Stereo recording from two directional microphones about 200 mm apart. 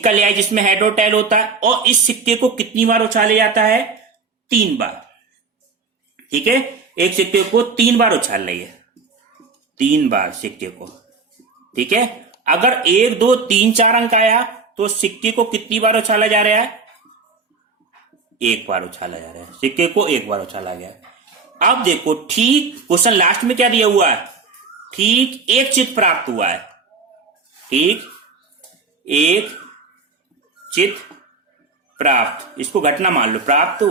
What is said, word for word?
कलिया जिसमें हेड और टेल होता है, और इस सिक्के को कितनी बार उछाले जाता है? तीन बार। ठीक है, एक सिक्के को तीन बार उछाल रही है, तीन बार सिक्के को। ठीक है, अगर एक दो तीन चार अंक आया तो सिक्के को कितनी बार उछाला जा रहा है? एक बार उछाला जा रहा है, सिक्के को एक बार उछाला गया। अब देखो ठीक क्वेश्चन लास्ट में क्या दिया हुआ है? ठीक एक चित प्राप्त हुआ है, ठीक एक चित प्राप्त, इसको घटना मान लो, प्राप्त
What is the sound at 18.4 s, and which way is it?
Speech, 35° right (ahead or behind).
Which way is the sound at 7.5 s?
50° right (ahead or behind).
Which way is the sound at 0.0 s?
35° right (ahead or behind).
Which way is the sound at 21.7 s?
40° right (ahead or behind).